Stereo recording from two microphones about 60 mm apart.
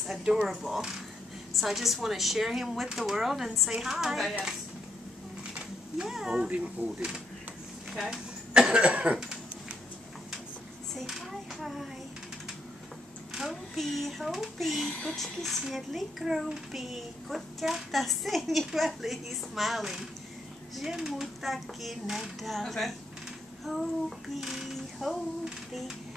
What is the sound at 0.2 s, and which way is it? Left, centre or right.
Speech, centre.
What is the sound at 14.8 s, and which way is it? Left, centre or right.
Speech, centre.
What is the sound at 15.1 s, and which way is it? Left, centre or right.
A child's voice, centre.